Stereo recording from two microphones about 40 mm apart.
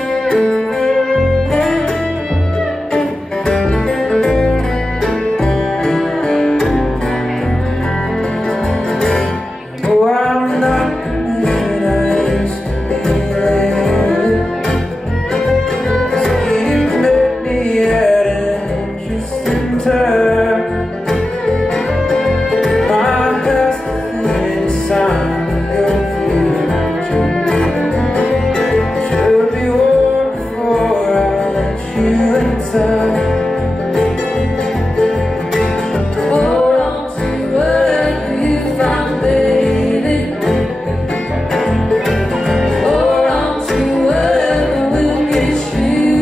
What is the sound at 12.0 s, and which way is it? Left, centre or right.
Music, left.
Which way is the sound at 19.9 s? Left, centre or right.
Centre.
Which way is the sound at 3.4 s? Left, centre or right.
Centre.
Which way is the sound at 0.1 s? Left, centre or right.
Centre.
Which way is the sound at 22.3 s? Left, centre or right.
Centre.